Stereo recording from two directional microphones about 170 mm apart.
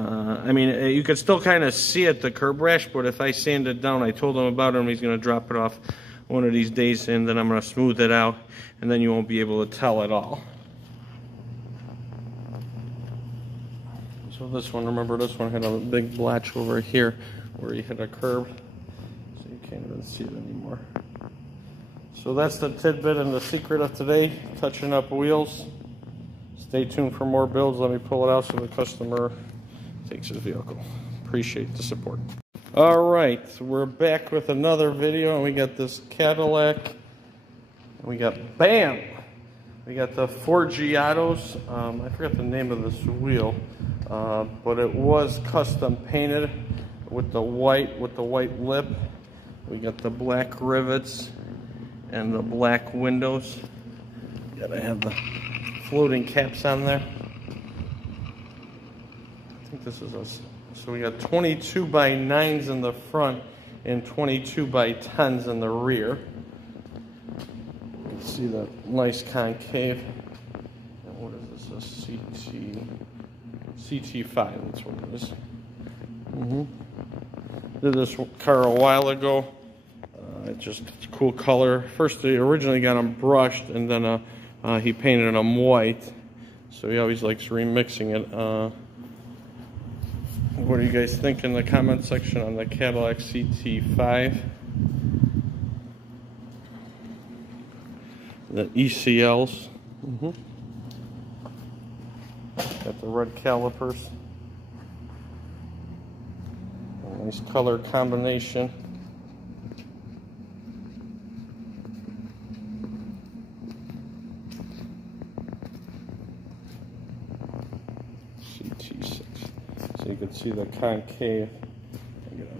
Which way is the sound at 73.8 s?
35° right (ahead or behind).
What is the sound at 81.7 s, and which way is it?
Speech, 10° right (ahead or behind).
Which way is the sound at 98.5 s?
45° right (ahead or behind).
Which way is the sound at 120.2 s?
25° right (ahead or behind).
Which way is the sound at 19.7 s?
15° right (ahead or behind).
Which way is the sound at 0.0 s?
15° right (ahead or behind).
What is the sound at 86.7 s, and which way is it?
Speech, 30° right (ahead or behind).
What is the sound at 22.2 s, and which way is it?
Speech, 15° right (ahead or behind).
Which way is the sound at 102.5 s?
5° right (ahead or behind).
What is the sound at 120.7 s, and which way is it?
Speech, 20° right (ahead or behind).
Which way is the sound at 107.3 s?
20° right (ahead or behind).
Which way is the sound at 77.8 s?
15° right (ahead or behind).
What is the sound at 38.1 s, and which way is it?
Speech, 20° right (ahead or behind).